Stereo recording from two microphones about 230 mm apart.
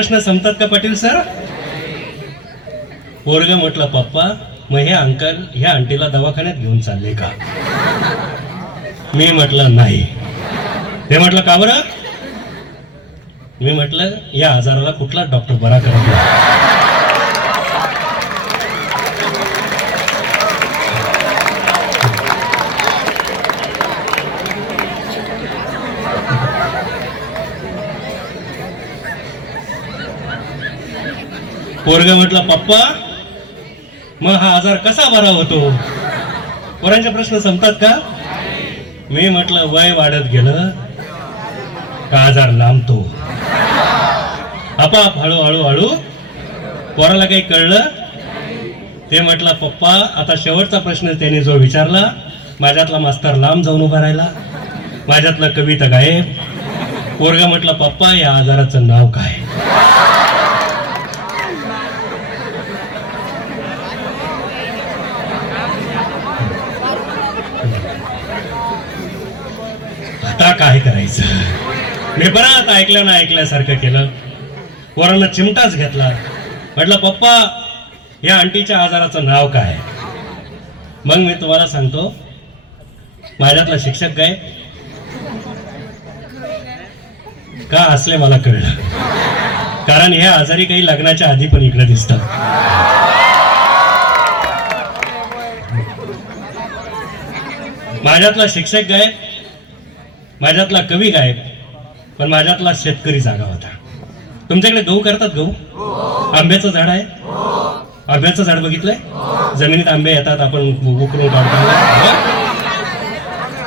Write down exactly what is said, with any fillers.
प्रश्न संपतात का पाटील सर? पोरग म्हटलं पप्पा मग हे अंकल ह्या आंटीला दवाखान्यात घेऊन चालले का? मी म्हटलं नाही. ते म्हटलं का बरं? मी म्हटलं या आजाराला कुठला डॉक्टर बरा करत नाही. पोरग म्हटलं पप्पा मग हा आजार कसा बरा होतो? पोरांचे प्रश्न संपतात का? मी म्हटलं वय वाढत गेलं का आजार लांबतो. आपाप हळूहळू हळू. पोराला काही कळलं? ते म्हटलं पप्पा आता शेवटचा प्रश्न त्याने जो विचारला, माझ्यातला मास्तर लांब जाऊन उभा राहिला, माझ्यातला कविता गायब. पोरगा म्हटलं पप्पा या आजाराचं नाव काय? आता काय करायचं? मी परत ऐकलं ना ऐकल्यासारखं केलं. पोरानं चिमटाच घेतला. म्हटलं पप्पा या आंटीच्या आजाराचं नाव काय? मग मी तुम्हाला सांगतो. माझ्यातला शिक्षक काय का असले मला कळलं, कारण हे आजारी काही लग्नाच्या आधी पण इकडे दिसतात. माझ्यातला शिक्षक गायब, माझ्यातला कवी गायब, पण माझ्यातला शेतकरी जागा होता. तुमच्याकडे गहू करतात? गहू आंब्याचं झाड आहे. आंब्याचं झाड बघितलंय? जमिनीत आंबे येतात, आपण उकरून काढतो.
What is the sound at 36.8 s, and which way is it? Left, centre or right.
A man's voice, left.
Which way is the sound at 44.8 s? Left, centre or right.
Left.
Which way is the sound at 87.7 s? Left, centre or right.
Left.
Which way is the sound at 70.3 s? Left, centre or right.
Left.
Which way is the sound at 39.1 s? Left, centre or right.
Left.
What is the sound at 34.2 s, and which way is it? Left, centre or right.
A man's voice, left.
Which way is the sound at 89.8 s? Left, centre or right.
Left.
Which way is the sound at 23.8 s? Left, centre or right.
Centre.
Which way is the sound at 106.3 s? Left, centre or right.
Left.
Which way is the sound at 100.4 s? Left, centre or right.
Left.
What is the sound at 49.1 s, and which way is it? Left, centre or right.
A man's voice, left.